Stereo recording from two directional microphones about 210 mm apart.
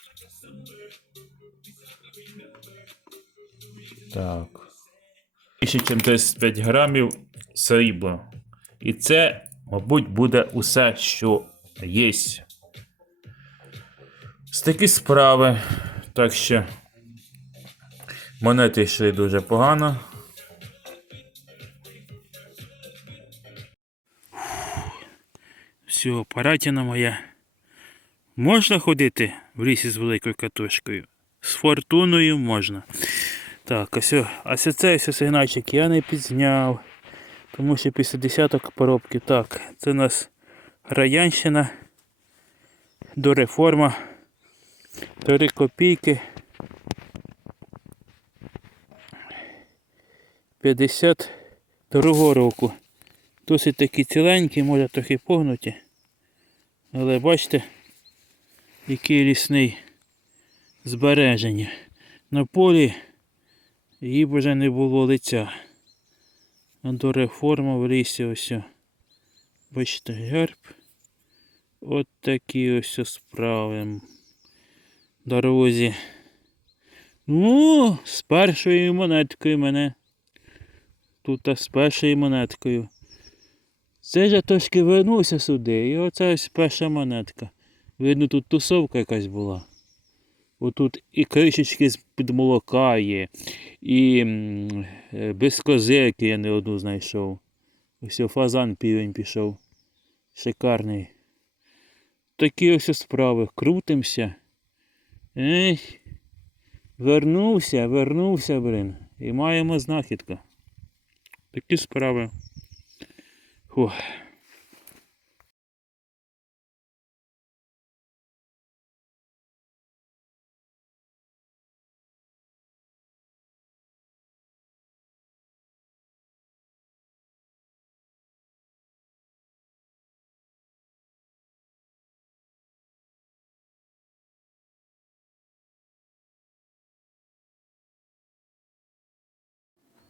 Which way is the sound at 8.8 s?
30° right (ahead or behind).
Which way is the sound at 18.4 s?
10° right (ahead or behind).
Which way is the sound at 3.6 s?
30° left (ahead or behind).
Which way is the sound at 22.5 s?
30° left (ahead or behind).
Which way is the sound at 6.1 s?
30° right (ahead or behind).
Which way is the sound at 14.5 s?
15° right (ahead or behind).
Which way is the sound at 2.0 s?
30° left (ahead or behind).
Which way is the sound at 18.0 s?
15° right (ahead or behind).